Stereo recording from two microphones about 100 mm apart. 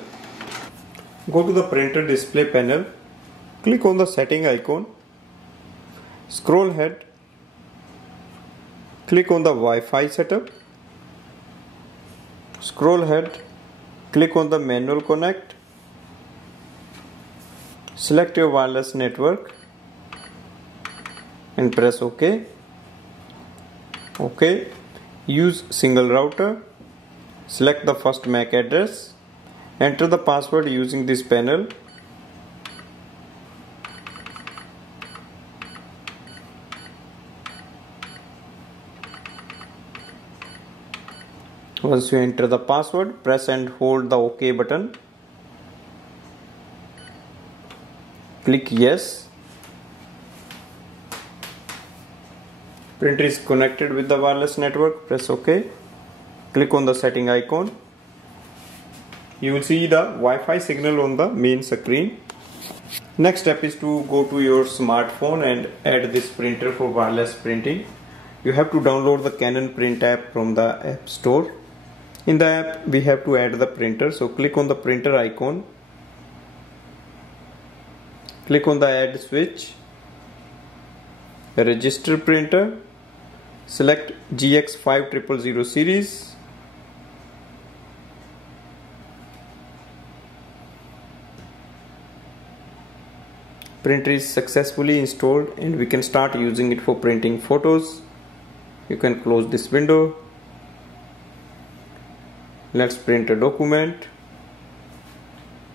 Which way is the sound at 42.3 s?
45° right (ahead or behind).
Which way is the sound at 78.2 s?
45° left (ahead or behind).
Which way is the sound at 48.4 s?
40° right (ahead or behind).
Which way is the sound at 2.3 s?
50° right (ahead or behind).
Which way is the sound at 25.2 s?
45° right (ahead or behind).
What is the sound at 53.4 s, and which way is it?
Speech, 50° right (ahead or behind).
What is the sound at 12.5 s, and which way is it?
Speech, 40° right (ahead or behind).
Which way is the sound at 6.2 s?
50° right (ahead or behind).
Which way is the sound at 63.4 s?
55° right (ahead or behind).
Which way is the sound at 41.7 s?
45° right (ahead or behind).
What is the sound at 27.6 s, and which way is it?
Speech, 45° right (ahead or behind).